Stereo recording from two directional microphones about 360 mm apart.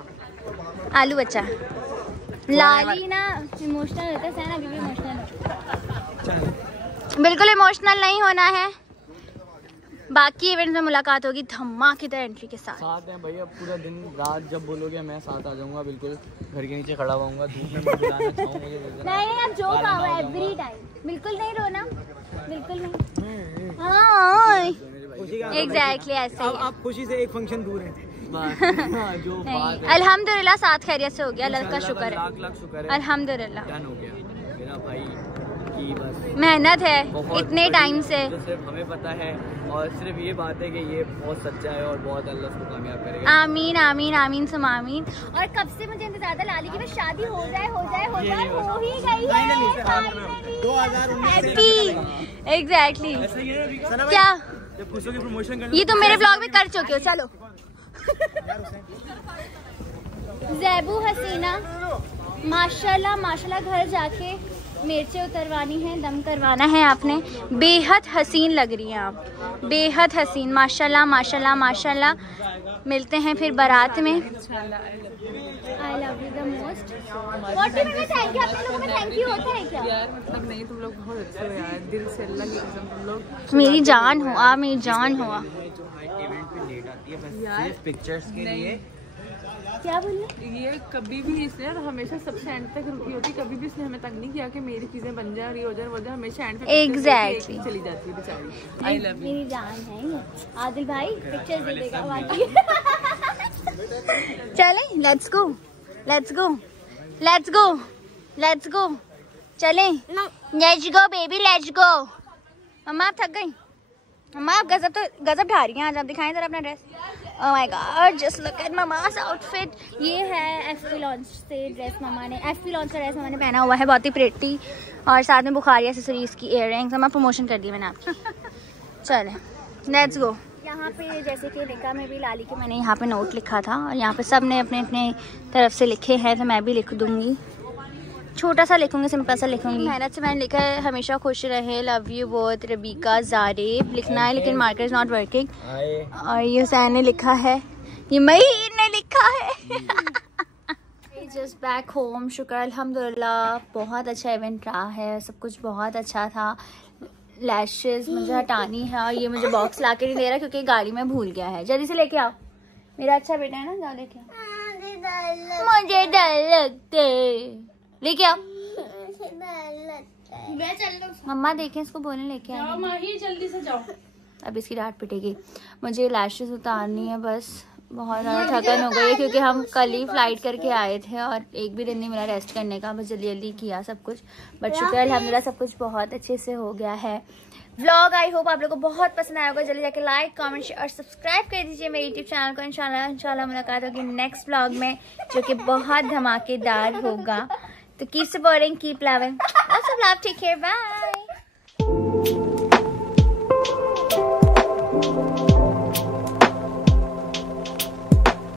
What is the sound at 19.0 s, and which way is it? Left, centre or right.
A woman's voice, centre.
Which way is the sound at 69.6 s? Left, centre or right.
Centre.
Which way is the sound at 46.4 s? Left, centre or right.
Centre.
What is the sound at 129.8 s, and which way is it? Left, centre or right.
Speech, centre.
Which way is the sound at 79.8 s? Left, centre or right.
Centre.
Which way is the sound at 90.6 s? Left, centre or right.
Right.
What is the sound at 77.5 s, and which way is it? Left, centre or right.
A woman's voice, centre.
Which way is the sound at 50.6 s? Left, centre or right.
Centre.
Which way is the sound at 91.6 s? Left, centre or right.
Centre.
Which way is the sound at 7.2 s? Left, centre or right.
Centre.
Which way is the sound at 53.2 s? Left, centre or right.
Right.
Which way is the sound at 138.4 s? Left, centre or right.
Centre.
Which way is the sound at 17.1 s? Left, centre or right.
Right.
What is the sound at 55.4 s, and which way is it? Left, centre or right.
A woman's voice, centre.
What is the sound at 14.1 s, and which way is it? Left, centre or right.
Speech, centre.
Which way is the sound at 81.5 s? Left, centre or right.
Centre.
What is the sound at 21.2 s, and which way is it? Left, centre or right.
A woman's voice, centre.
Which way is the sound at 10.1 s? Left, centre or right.
Centre.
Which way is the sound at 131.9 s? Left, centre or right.
Centre.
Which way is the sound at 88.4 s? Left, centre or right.
Right.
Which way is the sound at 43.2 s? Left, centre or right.
Centre.